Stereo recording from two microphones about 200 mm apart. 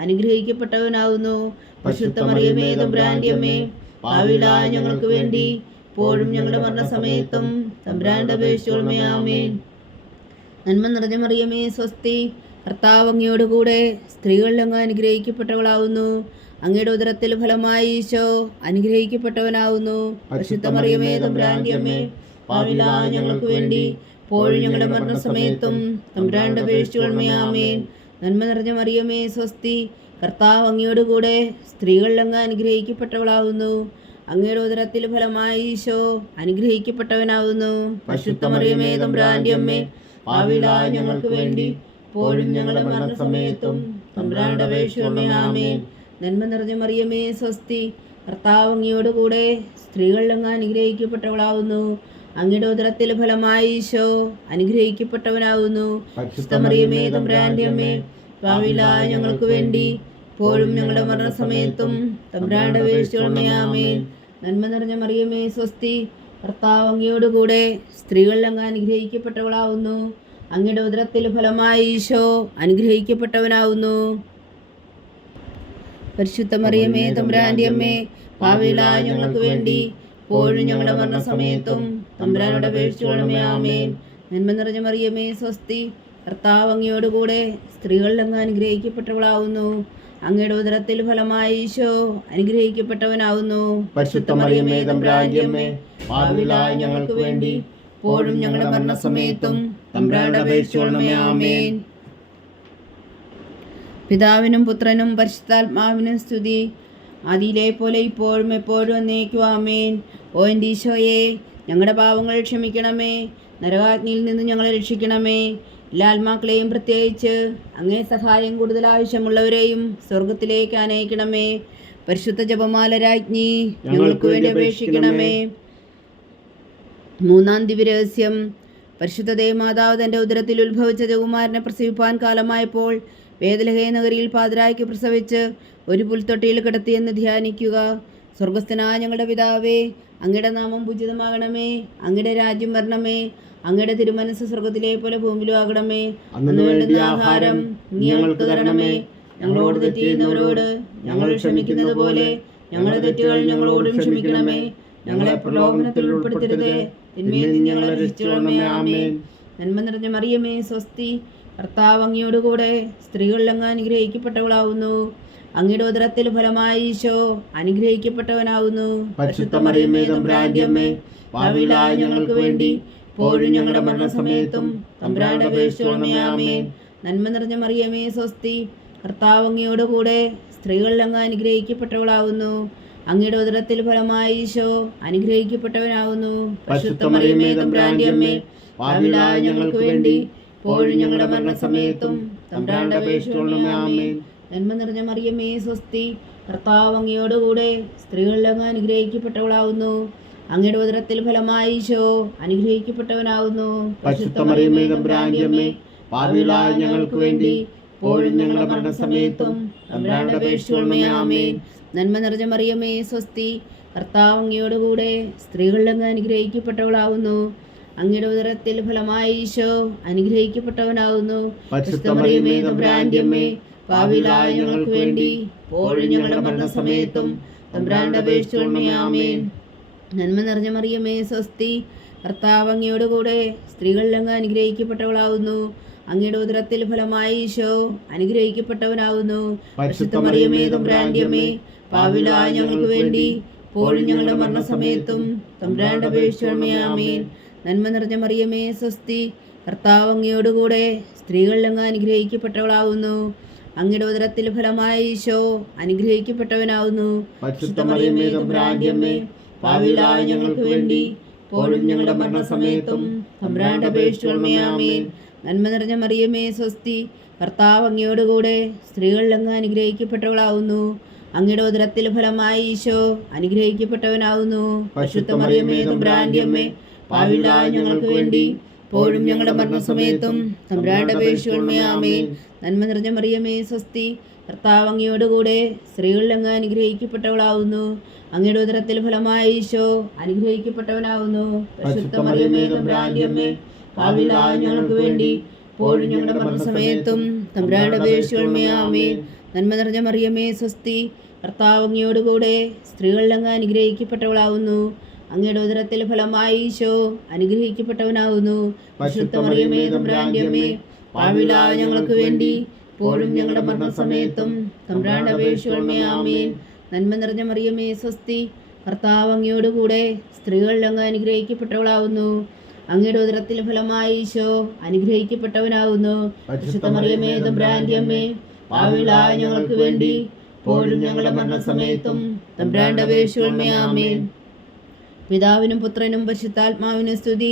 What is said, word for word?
അനുഗ്രഹിക്കപ്പെട്ടവനാകുന്നു. പരിശുദ്ധ മറിയമേ തമ്പുരാന്റെ അമ്മേ, പാപികളായ ഞങ്ങൾക്ക് വേണ്ടി ഇപ്പോഴും ഞങ്ങളുടെ മരണസമയത്തും തമ്പുരാന്റെ അപേക്ഷിച്ചുകൊള്ളണമേ. ആമേൻ. നന്മ നിറഞ്ഞ മറിയമേ സ്വസ്തി, കർത്താവ് അങ്ങയോട് കൂടെ സ്ത്രീകളിൽ അങ്ങ് അനുഗ്രഹിക്കപ്പെട്ടവളാവുന്നു. അങ്ങയുടെ ഉദരത്തിൽ ഫലമായി ഈശോ അനുഗ്രഹിക്കപ്പെട്ടവനാവുന്നു. പരിശുദ്ധ മറിയമേ തമ്പുരാന്റെ അമ്മേ, പാപികളായ ഞങ്ങൾക്ക് വേണ്ടി ഇപ്പോഴും ഞങ്ങളുടെ മരണസമയത്തും തമ്പുരാന്റെ അപേക്ഷിച്ചുകൊള്ളണമേ. ആമേൻ. നന്മ നിറഞ്ഞ മറിയമേ സ്വസ്തി, കർത്താവ് അങ്ങയോട് കൂടെ സ്ത്രീകളിൽ അങ്ങ് അനുഗ്രഹിക്കപ്പെട്ടവളാവുന്നു. അങ്ങയുടെ ഉദരത്തിൽ ഫലമായി ഈശോ അനുഗ്രഹിക്കപ്പെട്ടവനാവുന്നു. പരിശുദ്ധ മറിയമേ തമ്പുരാന്റെ അമ്മേ, പാപികളായ ഞങ്ങൾക്ക് വേണ്ടി ഇപ്പോഴും ഞങ്ങളുടെ മരണസമയത്തും തമ്പുരാന്റെ അപേക്ഷിച്ചുകൊള്ളണമേ. ആമേൻ. നന്മ നിറഞ്ഞ മറിയമേ സ്വസ്തി, കർത്താവ് അങ്ങയോട് കൂടെ സ്ത്രീകളിൽ അങ്ങ് അനുഗ്രഹിക്കപ്പെട്ടവളാവുന്നു. അങ്ങയുടെ ഉദരത്തിൽ ഫലമായി ഈശോ അനുഗ്രഹിക്കപ്പെട്ടവനാവുന്നു. പരിശുദ്ധ മറിയമേ തമ്പുരാന്റെ അമ്മേ, പാപികളായ ഞങ്ങൾക്ക് വേണ്ടി ഇപ്പോഴും ഞങ്ങളുടെ മരണസമയത്തും തമ്പുരാന്റെ അപേക്ഷിച്ചുകൊള്ളണമേ. ആമേൻ. നന്മ നിറഞ്ഞ മറിയമേ സ്വസ്തി, കർത്താവ് അങ്ങയോട് കൂടെ സ്ത്രീകളിൽ അങ്ങ് അനുഗ്രഹിക്കപ്പെട്ടവളാവുന്നു. അങ്ങയുടെ ഉദരത്തിൽ ഫലമായി ഈശോ അനുഗ്രഹിക്കപ്പെട്ടവനാവുന്നു. പരിശുദ്ധ മറിയമേ തമ്പുരാന്റെ അമ്മേ, പാപികളായ ഞങ്ങൾക്ക് വേണ്ടി ഇപ്പോഴും ഞങ്ങളുടെ മരണസമയത്തും തമ്പുരാനോട് അപേക്ഷിച്ചുകൊള്ളണമേ. ആമേൻ. നന്മ നിറഞ്ഞ മറിയമേ സ്വസ്തി, കർത്താവ് അങ്ങയോട് കൂടെ സ്ത്രീകളിൽ അങ്ങ് അനുഗ്രഹിക്കപ്പെട്ടവളാവുന്നു. അങ്ങയുടെ ഉദരത്തിൽ ഫലമായി ഈശോ അനുഗ്രഹിക്കപ്പെട്ടവനാവുന്നു. പരിശുദ്ധ മറിയമേ തമ്പുരാന്റെ അമ്മേ, പാപികളായ ഞങ്ങൾക്ക് വേണ്ടി ഇപ്പോഴും ഞങ്ങളുടെ മരണസമയത്തും തമ്പുരാനോട് അപേക്ഷിച്ചുകൊള്ളണമേ. ആമേൻ. പിതാവിനും പുത്രനും പരിശുദ്ധാത്മാവിനും സ്തുതി, ആദിയിലെ പോലെ ഇപ്പോഴും എപ്പോഴും എന്നേക്കും. ആമേൻ. ഓ എൻ്റെ ഈശോയെ, ഞങ്ങളുടെ പാപങ്ങൾ ക്ഷമിക്കണമേ, നരകാഗ്നിയിൽ നിന്ന് ഞങ്ങളെ രക്ഷിക്കണമേ. എല്ലാ ആത്മാക്കളെയും, പ്രത്യേകിച്ച് അങ്ങേ സഹായം കൂടുതൽ ആവശ്യമുള്ളവരെയും സ്വർഗത്തിലേക്ക് അനയിക്കണമേ. പരിശുദ്ധ ജപമാല രാജ്ഞി, ഞങ്ങൾക്ക് വേണ്ടി അപേക്ഷിക്കണമേ. മൂന്നാം ദിവ്യരഹസ്യം. പരിശുദ്ധ ദേവമാതാവ് തൻ്റെ ഉദരത്തിൽ ഉത്ഭവിച്ച ജകുമാരനെ പ്രസവിപ്പാൻ കാലമായപ്പോൾ വേദലഹേ നഗരിയിൽ പാതിരായ്ക്ക് പ്രസവിച്ച് ഒരു പുൽത്തൊട്ടിയിൽ കിടത്തിയെന്ന് ധ്യാനിക്കുക. സ്വർഗസ്ഥനായ ഞങ്ങളുടെ പിതാവേ, അങ്ങയുടെ നാമം പൂജിതമാകണമേ. അങ്ങയുടെ രാജ്യം വരണമേ. അങ്ങയുടെ തിരുമനസ് സ്വർഗത്തിലെ പോലെ ഭൂമിയിലും ആകണമേ. അന്ന് വേണ്ടുന്ന ആഹാരം ഞങ്ങൾക്ക് തരണമേ. ഞങ്ങളോട് തെറ്റ് ചെയ്യുന്നവരോട് ഞങ്ങൾ ക്ഷമിക്കുന്നത് പോലെ ഞങ്ങളുടെ തെറ്റുകൾ ഞങ്ങളോടും ക്ഷമിക്കണമേ. ഞങ്ങളെ പ്രലോഭനത്തിൽ ഉൾപ്പെടുത്തരുതേ, തിന്മയിൽ നിന്ന് ഞങ്ങളെ രക്ഷിച്ചുകൊള്ളണമേ. ആമേൻ. നന്മ നിറഞ്ഞ മറിയമേ സ്വസ്തി, കർത്താവ് അങ്ങയോട് കൂടെ സ്ത്രീകളിൽ അങ്ങ് അനുഗ്രഹിക്കപ്പെട്ടവളാവുന്നു. അങ്ങയുടെ ഉദരത്തിൽ ഫലമായി ഈശോ അനുഗ്രഹിക്കപ്പെട്ടവനാവുന്നു. പരിശുദ്ധ മറിയമേ തമ്പുരാന്റെ അമ്മേ, പാപികളായ ഞങ്ങൾക്ക് വേണ്ടി ഇപ്പോഴും ഞങ്ങളുടെ മരണസമയത്തും തമ്പുരാനോട് അപേക്ഷിച്ചുകൊള്ളണമേ. ആമേൻ. നന്മ നിറഞ്ഞ മറിയമേ സ്വസ്തി, കർത്താവ് അങ്ങയോടുകൂടെ സ്ത്രീകളിൽ അങ്ങ് അനുഗ്രഹിക്കപ്പെട്ടവളാവുന്നു. അങ്ങയുടെ ഉദരത്തിൽ ഫലമായി ഈശോ അനുഗ്രഹിക്കപ്പെട്ടവനാവുന്നു. പരിശുദ്ധ മറിയമേ തമ്പുരാന്റെ അമ്മേ, പാപികളായ ഞങ്ങൾക്ക് വേണ്ടി ഇപ്പോഴും ഞങ്ങളുടെ മരണസമയത്തും തമ്പുരാന്റെ അപേക്ഷിച്ചുകൊള്ളണമേ. ആമേൻ. നന്മ നിറഞ്ഞ മറിയമേ സ്വസ്തി, കർത്താവ് അങ്ങയോടുകൂടെ സ്ത്രീകളിൽ അങ്ങ് അനുഗ്രഹിക്കപ്പെട്ടവളാവുന്നു. അങ്ങയുടെ ഉദരത്തിൽ ഫലമായി ഈശോ അനുഗ്രഹിക്കപ്പെട്ടവനാവുന്നു. പരിശുദ്ധ മറിയമേ തമ്പുരാന്റെ അമ്മേ, പാപികളായ ഞങ്ങൾക്ക് വേണ്ടി ഇപ്പോഴും ഞങ്ങളുടെ മരണസമയത്തും തമ്പുരാന്റെ അപേക്ഷിച്ചുകൊള്ളണമേ. ആമേൻ. നന്മ നിറഞ്ഞ മറിയമേ സ്വസ്തി, കർത്താവ് അങ്ങയോടുകൂടെ സ്ത്രീകളിൽ അങ്ങ് അനുഗ്രഹിക്കപ്പെട്ടവളാവുന്നു. അങ്ങയുടെ ഉദരത്തിൽ ഫലമായി ഈശോ അനുഗ്രഹിക്കപ്പെട്ടവനാവുന്നു. പരിശുദ്ധ മറിയമേ തമ്പുരാന്റെ അമ്മേ, പാപികളായ ഞങ്ങൾക്ക് വേണ്ടി ഇപ്പോഴും ഞങ്ങളുടെ മരണസമയത്തും തമ്പുരാന്റെ അപേക്ഷിച്ചുകൊള്ളണമേ. ആമേൻ. നന്മ നിറഞ്ഞ മറിയമേ സ്വസ്തി, കർത്താവ് അങ്ങയോടുകൂടെ സ്ത്രീകളിൽ അങ്ങ് അനുഗ്രഹിക്കപ്പെട്ടവളാവുന്നു. അങ്ങയുടെ ഉദരത്തിൽ ഫലമായി ഈശോ അനുഗ്രഹിക്കപ്പെട്ടവനാവുന്നു. പരിശുദ്ധ മറിയമേ തമ്പുരാന്റെ അമ്മേ, പാപികളായ ഞങ്ങൾക്ക് വേണ്ടി ഇപ്പോഴും ഞങ്ങളുടെ മരണസമയത്തും തമ്പുരാന്റെ അപേക്ഷിച്ചുകൊള്ളണമേ. ആമേൻ. നന്മ നിറഞ്ഞ മറിയമേ സ്വസ്തി, കർത്താവ് അങ്ങയോടുകൂടെ സ്ത്രീകളിൽ അങ്ങ് അനുഗ്രഹിക്കപ്പെട്ടവളാവുന്നു. അങ്ങയുടെ ഉദരത്തിൽ ഫലമായി ഈശോ അനുഗ്രഹിക്കപ്പെട്ടവനാവുന്നു. പരിശുദ്ധ മറിയമേ തമ്പുരാന്റെ അമ്മേ, പാപികളായ ഞങ്ങൾക്ക് വേണ്ടി ഇപ്പോഴും ഞങ്ങളുടെ മരണസമയത്തും തമ്പുരാന്റെ അപേക്ഷിച്ചുകൊള്ളണമേ. ആമേൻ. നന്മ നിറഞ്ഞ മറിയമേ സ്വസ്തി, കർത്താവ് അങ്ങയോടുകൂടെ സ്ത്രീകളിൽ അങ്ങ് അനുഗ്രഹിക്കപ്പെട്ടവളാവുന്നു. അങ്ങയുടെ ഉദരത്തിൽ ഫലമായി ഈശോ അനുഗ്രഹിക്കപ്പെട്ടവനാവുന്നു. പരിശുദ്ധ മറിയമേ തമ്പുരാന്റെ അമ്മേ, പാപികളായ ഞങ്ങൾക്ക് വേണ്ടി ഇപ്പോഴും ഞങ്ങളുടെ മരണസമയത്തും തമ്പുരാന്റെ അപേക്ഷിച്ചുകൊള്ളണമേ. ആമേൻ. നന്മ നിറഞ്ഞ മറിയമേ സ്വസ്തി, കർത്താവ് അങ്ങയോടുകൂടെ സ്ത്രീകളിൽ അങ്ങ് അനുഗ്രഹിക്കപ്പെട്ടവളാവുന്നു. അങ്ങയുടെ ഉദരത്തിൽ ഫലമായി ഈശോ അനുഗ്രഹിക്കപ്പെട്ടവനാവുന്നു. പരിശുദ്ധ മറിയമേ തമ്പുരാന്റെ അമ്മേ, പാപികളായ ഞങ്ങൾക്ക് വേണ്ടി ഇപ്പോഴും ഞങ്ങളുടെ മരണസമയത്തും തമ്പുരാന്റെ അപേക്ഷിച്ചുകൊള്ളണമേ. ആമേൻ. നന്മ നിറഞ്ഞ മറിയമേ സ്വസ്തി, കർത്താവ് അങ്ങയോടുകൂടെ സ്ത്രീകളിൽ അങ്ങ് അനുഗ്രഹിക്കപ്പെട്ടവളാവുന്നു. അങ്ങയുടെ ഉദരത്തിൽ ഫലമായി ഈശോ അനുഗ്രഹിക്കപ്പെട്ടവനാവുന്നു. പരിശുദ്ധ മറിയമേ തമ്പുരാന്റെ അമ്മേ, പാപികളായ ഞങ്ങൾക്ക് വേണ്ടി ഇപ്പോഴും ഞങ്ങളുടെ മരണസമയത്തും തമ്പുരാന്റെ അപേക്ഷിച്ചുകൊള്ളണമേ. ആമേൻ. നന്മ നിറഞ്ഞ മറിയമേ സ്വസ്തി, കർത്താവ് അങ്ങയോടുകൂടെ സ്ത്രീകളിൽ അങ്ങ് അനുഗ്രഹിക്കപ്പെട്ടവളാവുന്നു. അങ്ങയുടെ ഉദരത്തിൽ ഫലമായി ഈശോ അനുഗ്രഹിക്കപ്പെട്ടവനാവുന്നു. പരിശുദ്ധ മറിയമേ തമ്പുരാന്റെ അമ്മേ, പാപികളായ ഞങ്ങൾക്ക് വേണ്ടി ഇപ്പോഴും ഞങ്ങളുടെ മരണസമയത്തും തമ്പുരാന്റെ അപേക്ഷിച്ചുകൊള്ളണമേ. ആമേൻ. പിതാവിനും പുത്രനും പരിശുദ്ധാത്മാവിനും സ്തുതി.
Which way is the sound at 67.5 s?
60° right (ahead or behind).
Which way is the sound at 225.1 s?
65° right (ahead or behind).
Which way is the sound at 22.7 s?
70° right (ahead or behind).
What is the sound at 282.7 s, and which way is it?
Speech, 65° right (ahead or behind).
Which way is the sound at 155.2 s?
70° right (ahead or behind).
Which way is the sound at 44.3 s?
70° right (ahead or behind).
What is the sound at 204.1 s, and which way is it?
A man's voice, 5° right (ahead or behind).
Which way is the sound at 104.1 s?
65° right (ahead or behind).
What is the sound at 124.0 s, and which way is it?
Speech, 60° right (ahead or behind).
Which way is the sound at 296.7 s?
60° right (ahead or behind).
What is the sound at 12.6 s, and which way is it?
Speech, 60° right (ahead or behind).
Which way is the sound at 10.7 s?
75° right (ahead or behind).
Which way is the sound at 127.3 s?
60° right (ahead or behind).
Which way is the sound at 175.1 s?
70° right (ahead or behind).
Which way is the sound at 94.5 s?
65° right (ahead or behind).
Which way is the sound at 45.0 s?
70° right (ahead or behind).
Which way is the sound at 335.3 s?
80° right.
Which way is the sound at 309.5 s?
70° right (ahead or behind).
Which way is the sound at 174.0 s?
5° right (ahead or behind).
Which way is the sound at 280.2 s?
50° right (ahead or behind).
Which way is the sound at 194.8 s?
65° right (ahead or behind).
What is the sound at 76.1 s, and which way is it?
Speech, 45° right (ahead or behind).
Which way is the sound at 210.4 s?
65° right (ahead or behind).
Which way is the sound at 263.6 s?
65° right (ahead or behind).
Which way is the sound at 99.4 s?
50° right (ahead or behind).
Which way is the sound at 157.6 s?
70° right (ahead or behind).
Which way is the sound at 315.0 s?
65° right (ahead or behind).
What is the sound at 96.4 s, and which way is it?
Speech, 5° right (ahead or behind).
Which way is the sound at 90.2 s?
60° right (ahead or behind).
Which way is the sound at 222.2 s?
65° right (ahead or behind).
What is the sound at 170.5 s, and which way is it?
Speech, 70° right (ahead or behind).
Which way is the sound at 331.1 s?
70° right (ahead or behind).